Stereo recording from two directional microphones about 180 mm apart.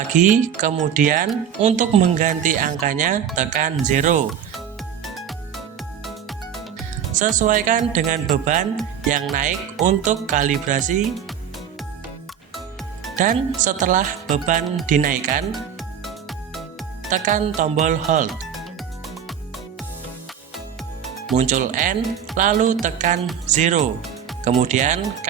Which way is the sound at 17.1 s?
45° right (ahead or behind).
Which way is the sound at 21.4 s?
45° right (ahead or behind).